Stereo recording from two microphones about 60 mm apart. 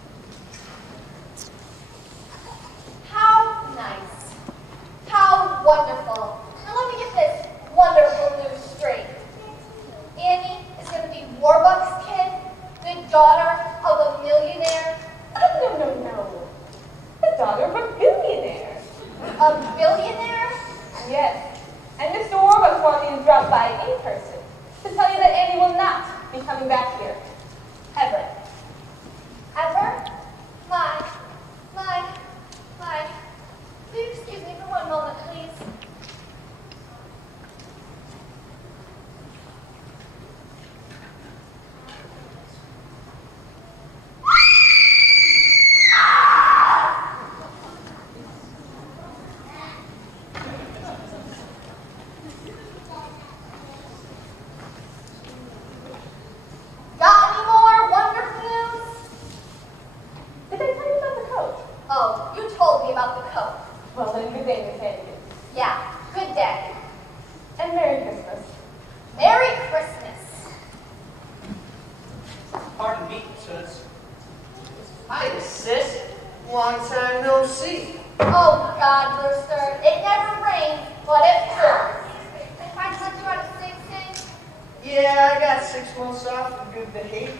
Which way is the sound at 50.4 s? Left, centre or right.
Left.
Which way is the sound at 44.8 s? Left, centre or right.
Right.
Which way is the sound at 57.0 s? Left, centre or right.
Left.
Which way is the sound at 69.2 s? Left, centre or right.
Centre.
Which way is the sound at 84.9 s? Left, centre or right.
Left.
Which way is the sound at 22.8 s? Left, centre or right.
Left.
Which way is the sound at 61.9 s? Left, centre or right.
Centre.